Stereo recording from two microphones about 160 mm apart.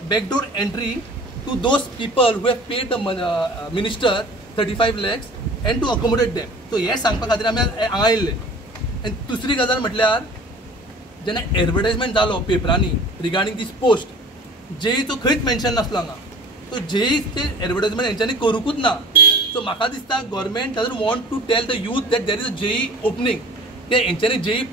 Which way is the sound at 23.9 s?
35° left (ahead or behind).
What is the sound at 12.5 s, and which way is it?
A man's voice, 30° left (ahead or behind).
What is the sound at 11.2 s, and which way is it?
A man's voice, 30° left (ahead or behind).